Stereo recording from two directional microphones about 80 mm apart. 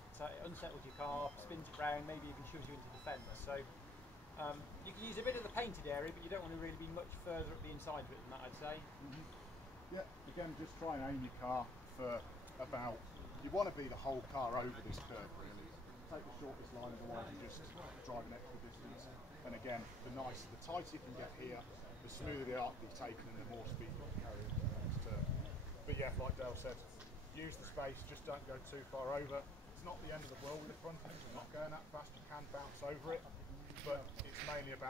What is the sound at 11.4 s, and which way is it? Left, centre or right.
Speech, left.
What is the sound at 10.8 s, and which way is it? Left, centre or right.
Speech, left.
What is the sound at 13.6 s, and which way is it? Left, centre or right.
Speech, left.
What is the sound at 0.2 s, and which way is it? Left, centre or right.
Speech, left.